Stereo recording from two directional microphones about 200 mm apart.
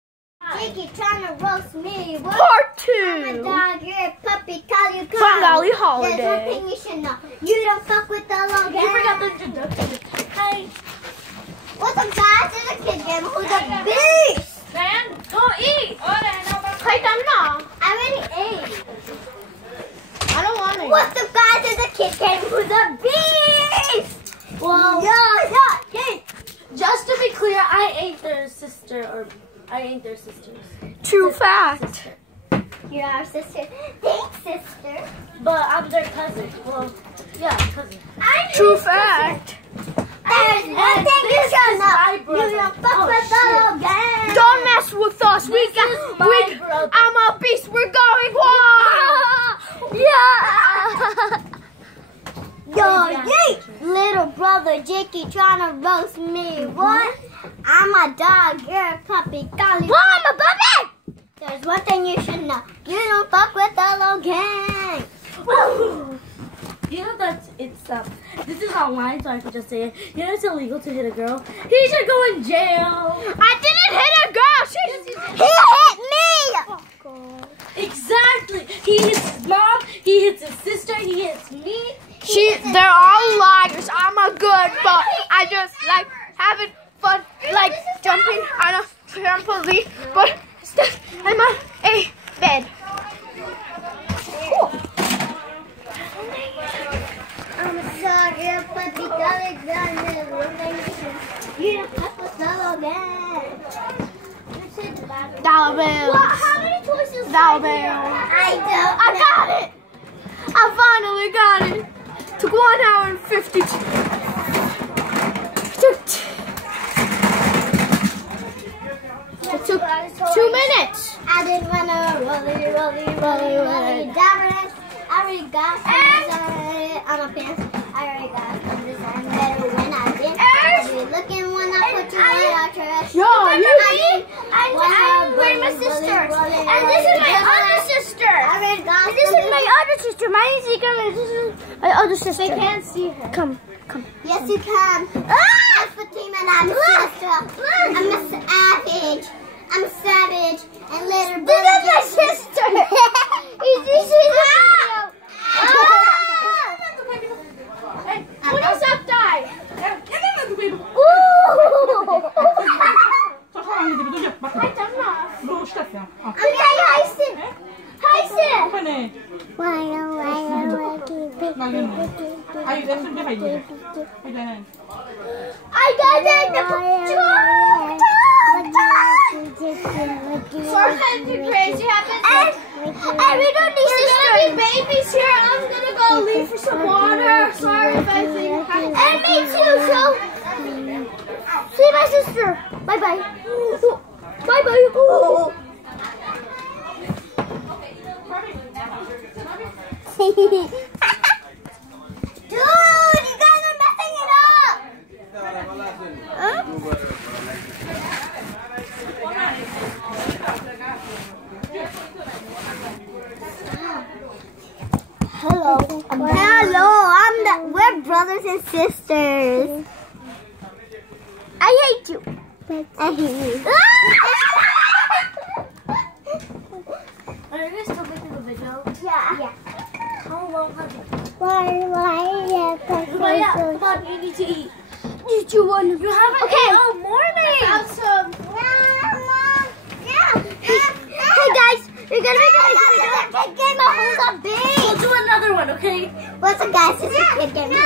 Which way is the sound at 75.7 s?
5° right (ahead or behind).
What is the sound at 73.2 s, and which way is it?
A child's voice, 5° left (ahead or behind).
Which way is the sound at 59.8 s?
Centre (ahead or behind).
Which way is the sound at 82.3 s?
Centre (ahead or behind).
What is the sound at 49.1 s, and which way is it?
Baby cry, 15° right (ahead or behind).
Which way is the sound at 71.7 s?
15° right (ahead or behind).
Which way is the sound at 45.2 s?
5° right (ahead or behind).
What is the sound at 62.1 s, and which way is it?
A child's voice, 20° right (ahead or behind).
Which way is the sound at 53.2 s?
20° right (ahead or behind).